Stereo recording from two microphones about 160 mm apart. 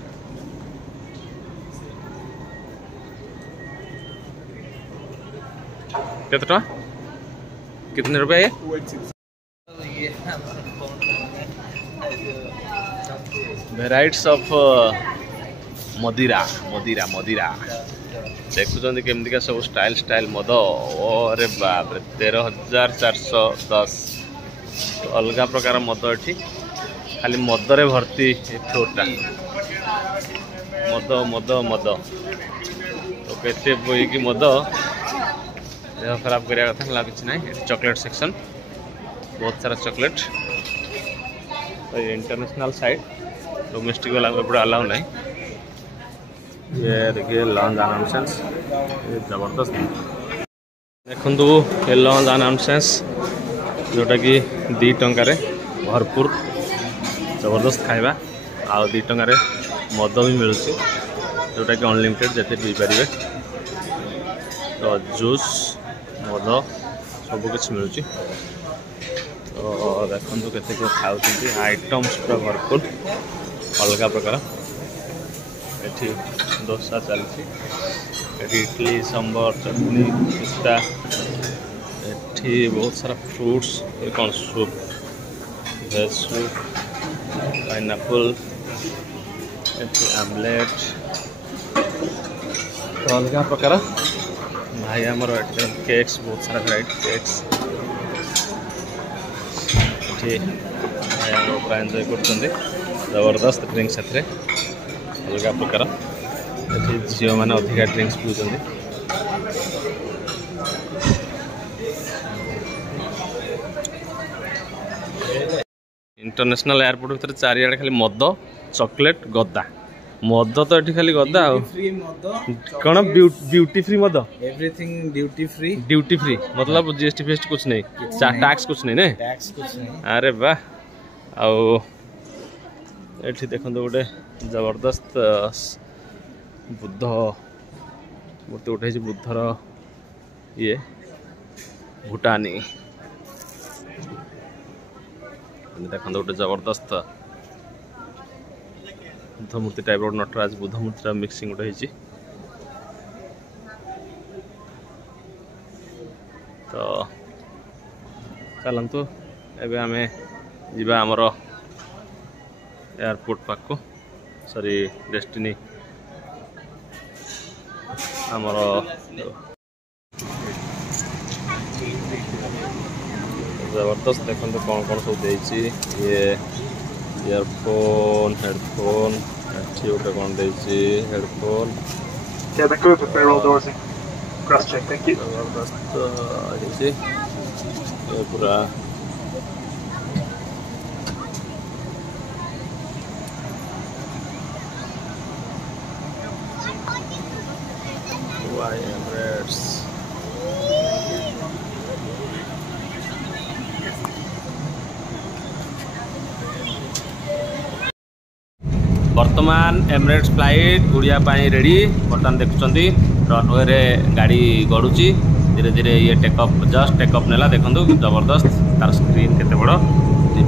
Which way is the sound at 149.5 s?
15° left (ahead or behind).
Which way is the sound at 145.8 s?
15° left (ahead or behind).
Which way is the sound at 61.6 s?
15° right (ahead or behind).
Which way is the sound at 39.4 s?
10° left (ahead or behind).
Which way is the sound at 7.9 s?
10° left (ahead or behind).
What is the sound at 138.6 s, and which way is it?
Speech, 20° left (ahead or behind).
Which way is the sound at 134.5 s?
15° left (ahead or behind).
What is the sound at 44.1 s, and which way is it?
A man's voice, 10° left (ahead or behind).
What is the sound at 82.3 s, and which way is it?
Speech, centre (ahead or behind).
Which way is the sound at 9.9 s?
25° left (ahead or behind).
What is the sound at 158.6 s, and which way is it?
Speech, 25° left (ahead or behind).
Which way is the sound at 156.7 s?
10° left (ahead or behind).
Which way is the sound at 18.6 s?
5° left (ahead or behind).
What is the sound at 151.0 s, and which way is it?
Speech, 5° left (ahead or behind).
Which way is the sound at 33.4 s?
5° left (ahead or behind).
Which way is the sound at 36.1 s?
10° left (ahead or behind).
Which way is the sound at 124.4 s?
75° left (ahead or behind).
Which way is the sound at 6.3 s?
5° left (ahead or behind).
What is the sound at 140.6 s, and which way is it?
Speech, 25° left (ahead or behind).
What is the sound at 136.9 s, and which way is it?
Speech, 20° left (ahead or behind).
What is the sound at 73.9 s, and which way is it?
Speech, 5° left (ahead or behind).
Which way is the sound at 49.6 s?
10° right (ahead or behind).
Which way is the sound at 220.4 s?
Centre (ahead or behind).